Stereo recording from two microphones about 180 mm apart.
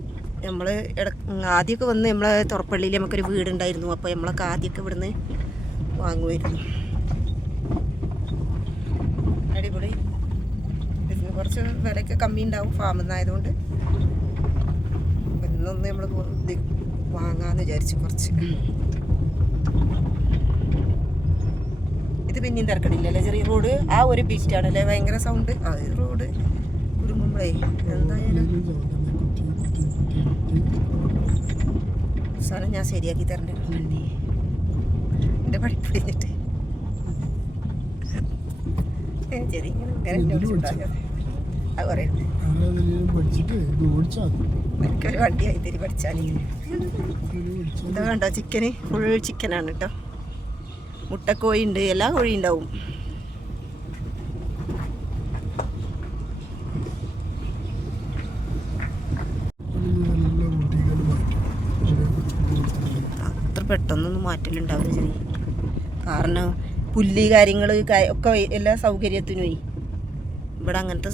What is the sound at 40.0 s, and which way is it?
Speech, centre (ahead or behind).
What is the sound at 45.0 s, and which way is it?
Speech, 5° left (ahead or behind).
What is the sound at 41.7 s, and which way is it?
Speech, centre (ahead or behind).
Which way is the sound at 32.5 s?
5° left (ahead or behind).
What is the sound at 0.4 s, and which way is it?
Speech, 5° left (ahead or behind).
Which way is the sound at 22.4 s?
15° left (ahead or behind).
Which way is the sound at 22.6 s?
5° left (ahead or behind).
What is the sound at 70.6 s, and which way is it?
Speech, 10° left (ahead or behind).